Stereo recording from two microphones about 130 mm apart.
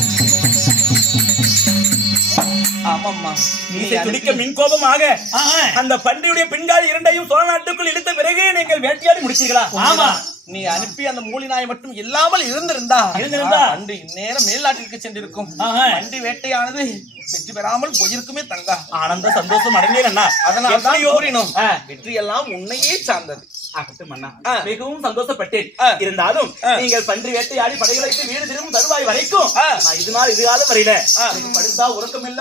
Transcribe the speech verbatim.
மின் கோபமாக அந்த பன்றியுடைய பின்கால் இரண்டையும் சோழ நாட்டுக்குள் இழுத்த பிறகு நீங்கள் வேட்டையாடி முடிச்சீர்களா? ஆமா. நீ அனுப்பி அந்த மூலி நாய் மட்டும் இல்லாமல் இருந்திருந்தா இருந்திருந்தா பன்றி இந்நேரம் மேல்நாட்டிற்கு சென்றிருக்கும். பன்றி வேட்டையானது வெற்றி பெறாமல் போயிருக்குமே தங்கா. ஆனந்த சந்தோஷம் அடைந்தேன் அண்ணா. அதனால்தான் கூறினோம் வெற்றி எல்லாம் உன்னையே சார்ந்தது. மிகவும் சந்தோஷப்பட்டேன். இருந்தாலும் நீங்கள் பன்றி வேட்டையாடி படைகளுக்கு வீடு திரும்பும் தருவாய் வரைக்கும் இது நாள் இதுகாலம் வரையில படுத்தா உறக்கம்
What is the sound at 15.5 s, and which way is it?
Speech, 15° right (ahead or behind).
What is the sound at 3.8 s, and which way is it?
Speech, 10° right (ahead or behind).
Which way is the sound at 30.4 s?
30° right (ahead or behind).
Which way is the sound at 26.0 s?
25° right (ahead or behind).